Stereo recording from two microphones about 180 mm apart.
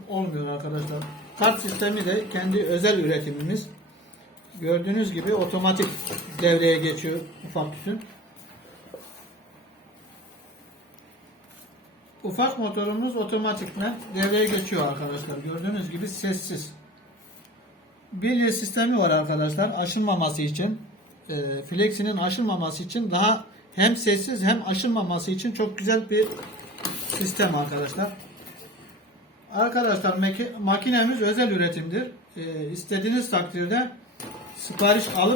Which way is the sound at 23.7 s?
60° left (ahead or behind).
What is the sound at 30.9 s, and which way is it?
Speech, 60° left (ahead or behind).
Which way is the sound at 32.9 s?
65° left (ahead or behind).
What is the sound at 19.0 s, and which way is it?
Speech, 60° left (ahead or behind).